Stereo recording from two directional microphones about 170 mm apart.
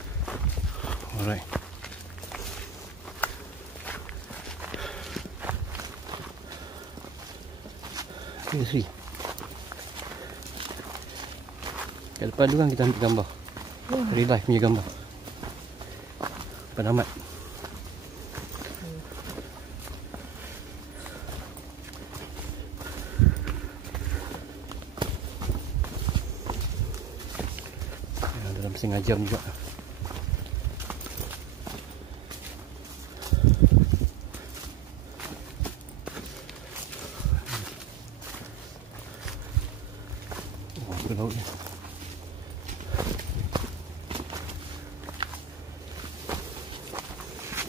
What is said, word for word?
All right. You see. Kat depan tu kan kita ambil gambar. Oh. Real life punya gambar. Penamat. Ya, dalam setengah jam juga. Oh, ke laut ni.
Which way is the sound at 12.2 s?
25° right (ahead or behind).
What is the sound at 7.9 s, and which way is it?
Walk, 20° right (ahead or behind).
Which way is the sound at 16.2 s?
20° right (ahead or behind).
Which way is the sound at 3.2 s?
10° left (ahead or behind).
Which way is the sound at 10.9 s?
25° right (ahead or behind).